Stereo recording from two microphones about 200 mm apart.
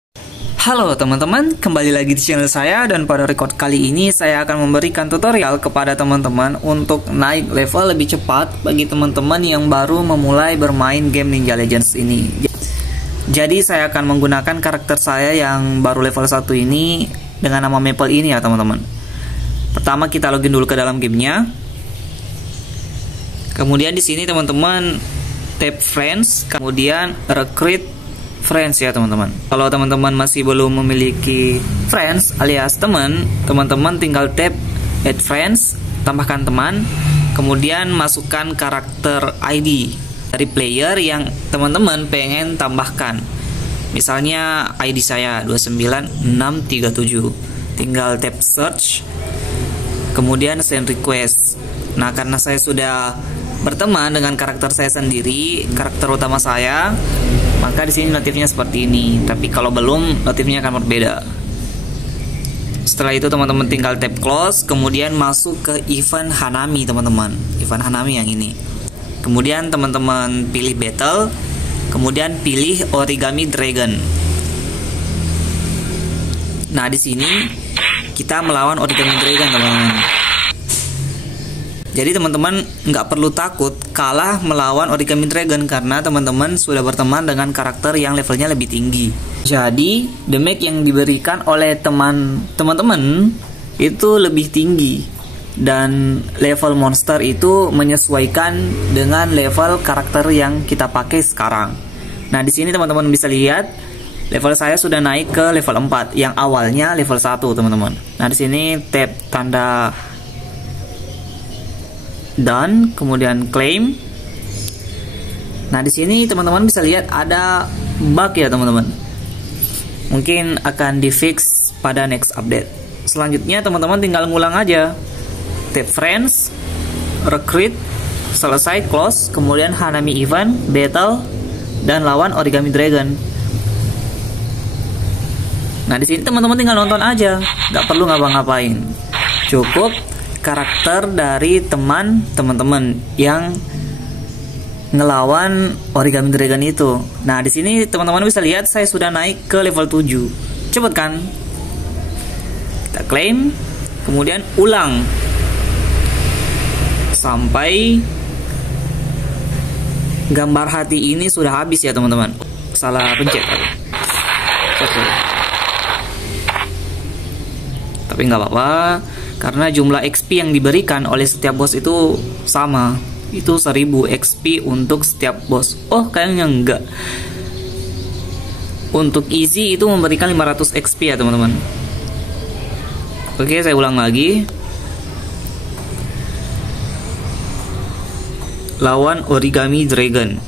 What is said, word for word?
Halo teman-teman, kembali lagi di channel saya, dan pada record kali ini saya akan memberikan tutorial kepada teman-teman untuk naik level lebih cepat bagi teman-teman yang baru memulai bermain game Ninja Legends ini. Jadi saya akan menggunakan karakter saya yang baru level satu ini dengan nama Maple ini ya teman-teman. Pertama kita login dulu ke dalam gamenya. Kemudian di sini teman-teman tap friends, kemudian recruit friends ya teman-teman. Kalau teman-teman masih belum memiliki friends alias teman, teman-teman tinggal tap add friends, tambahkan teman, kemudian masukkan karakter I D dari player yang teman-teman pengen tambahkan. Misalnya I D saya dua sembilan enam tiga tujuh. Tinggal tap search, kemudian send request. Nah, karena saya sudah berteman dengan karakter saya sendiri, karakter utama saya, maka di sini notifnya seperti ini. Tapi kalau belum, notifnya akan berbeda. Setelah itu teman-teman tinggal tap close, kemudian masuk ke event Hanami teman-teman. Event Hanami yang ini. Kemudian teman-teman pilih battle, kemudian pilih origami dragon. Nah, di sini kita melawan origami dragon teman-teman. Jadi teman-teman nggak perlu takut kalah melawan origami dragon karena teman-teman sudah berteman dengan karakter yang levelnya lebih tinggi. Jadi damage yang diberikan oleh teman teman-teman itu lebih tinggi, dan level monster itu menyesuaikan dengan level karakter yang kita pakai sekarang. Nah, di sini teman-teman bisa lihat level saya sudah naik ke level empat yang awalnya level satu teman-teman. Nah, di sini tap tanda done, kemudian claim. Nah, di sini teman-teman bisa lihat ada bug ya teman-teman. Mungkin akan di fix pada next update. Selanjutnya teman-teman tinggal ngulang aja. Tap friends, recruit, selesai close, kemudian Hanami event, battle, dan lawan origami dragon. Nah, di sini teman-teman tinggal nonton aja, nggak perlu ngapa-ngapain. Cukup karakter dari teman teman-teman yang ngelawan origami dragon itu. Nah, di sini teman-teman bisa lihat saya sudah naik ke level tujuh. Cepet kan? Kita claim, kemudian ulang sampai gambar hati ini sudah habis ya teman-teman. Salah pencet aku. Tapi nggak apa-apa, karena jumlah X P yang diberikan oleh setiap bos itu sama. Itu seribu X P untuk setiap bos. Oh, kayaknya enggak. Untuk easy itu memberikan lima ratus X P ya teman-teman. Oke, saya ulang lagi. Lawan origami dragon.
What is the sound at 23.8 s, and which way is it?
Speech, centre (ahead or behind).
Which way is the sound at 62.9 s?
Centre (ahead or behind).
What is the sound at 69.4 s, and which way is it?
Speech, centre (ahead or behind).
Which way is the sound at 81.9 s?
5° left (ahead or behind).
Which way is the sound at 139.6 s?
5° right (ahead or behind).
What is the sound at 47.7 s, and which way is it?
Speech, 10° left (ahead or behind).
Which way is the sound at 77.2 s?
5° right (ahead or behind).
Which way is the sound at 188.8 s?
5° right (ahead or behind).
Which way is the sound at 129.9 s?
5° left (ahead or behind).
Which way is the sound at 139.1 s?
5° right (ahead or behind).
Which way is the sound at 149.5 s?
Centre (ahead or behind).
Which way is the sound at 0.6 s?
Centre (ahead or behind).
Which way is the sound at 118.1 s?
5° left (ahead or behind).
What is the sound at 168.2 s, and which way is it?
Speech, centre (ahead or behind).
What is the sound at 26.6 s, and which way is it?
Speech, 5° right (ahead or behind).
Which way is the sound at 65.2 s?
20° left (ahead or behind).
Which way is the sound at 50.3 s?
5° left (ahead or behind).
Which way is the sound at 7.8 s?
25° right (ahead or behind).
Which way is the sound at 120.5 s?
Centre (ahead or behind).